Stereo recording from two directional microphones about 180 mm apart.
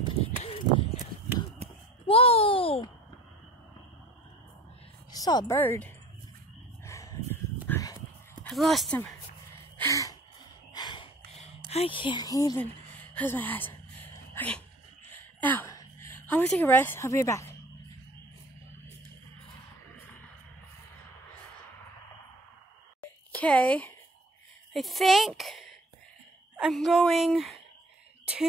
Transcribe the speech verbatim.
Whoa! I saw a bird. I lost him. I can't even close my eyes. Okay. Now, I'm gonna take a rest. I'll be right back. Okay. I think I'm going to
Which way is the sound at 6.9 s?
15° left (ahead or behind).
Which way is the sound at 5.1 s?
20° left (ahead or behind).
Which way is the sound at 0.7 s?
30° right (ahead or behind).